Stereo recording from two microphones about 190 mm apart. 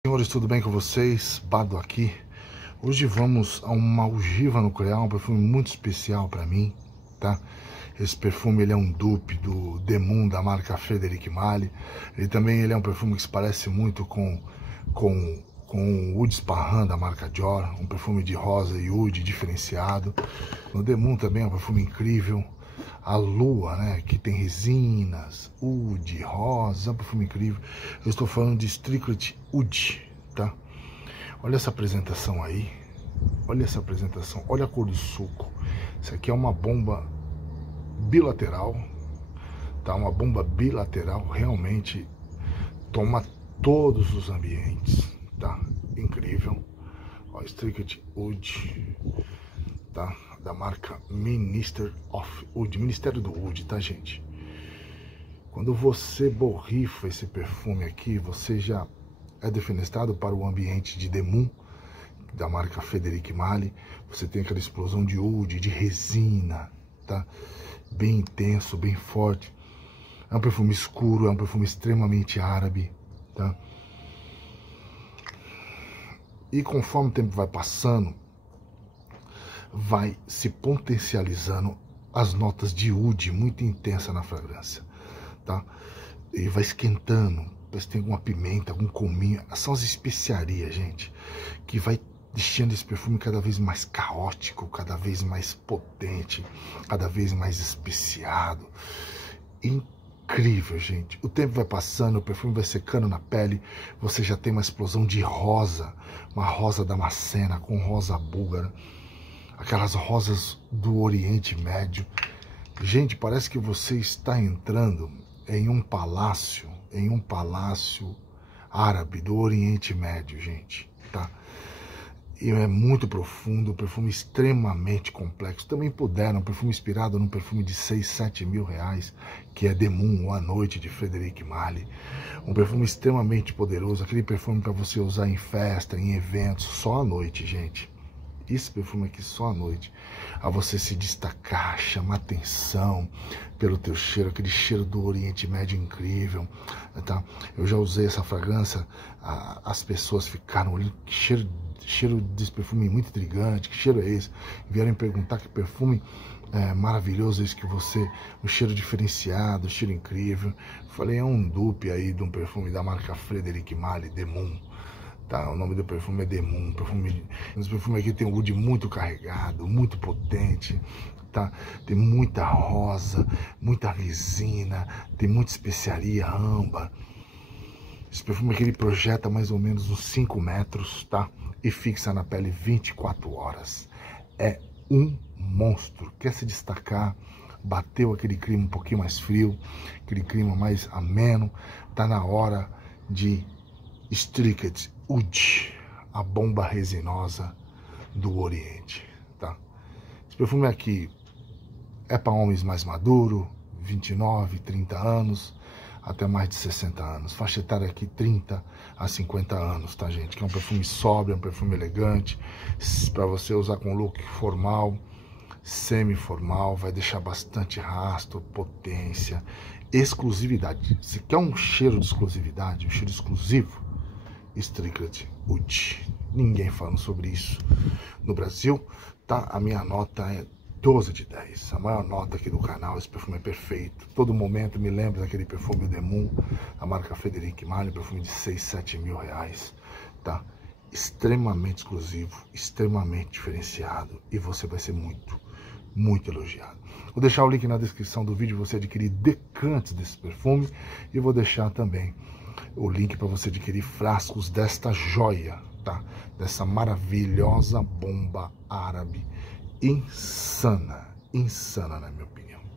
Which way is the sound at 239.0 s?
10° right (ahead or behind).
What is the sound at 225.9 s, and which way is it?
Speech, centre (ahead or behind).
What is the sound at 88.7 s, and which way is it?
Speech, 15° right (ahead or behind).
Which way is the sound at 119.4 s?
Centre (ahead or behind).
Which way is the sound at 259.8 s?
Centre (ahead or behind).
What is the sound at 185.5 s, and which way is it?
Speech, 10° right (ahead or behind).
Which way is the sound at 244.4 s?
20° right (ahead or behind).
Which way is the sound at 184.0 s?
10° right (ahead or behind).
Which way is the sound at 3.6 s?
5° right (ahead or behind).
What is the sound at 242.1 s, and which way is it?
Speech, 65° right (ahead or behind).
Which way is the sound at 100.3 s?
10° right (ahead or behind).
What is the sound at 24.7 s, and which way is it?
Speech, 65° right (ahead or behind).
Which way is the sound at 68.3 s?
10° right (ahead or behind).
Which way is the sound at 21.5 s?
15° right (ahead or behind).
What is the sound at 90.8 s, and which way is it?
Speech, 5° right (ahead or behind).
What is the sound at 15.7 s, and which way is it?
Speech, 10° right (ahead or behind).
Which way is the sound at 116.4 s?
70° right (ahead or behind).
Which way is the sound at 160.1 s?
70° right (ahead or behind).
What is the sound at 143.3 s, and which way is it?
Speech, 20° right (ahead or behind).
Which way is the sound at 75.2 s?
10° right (ahead or behind).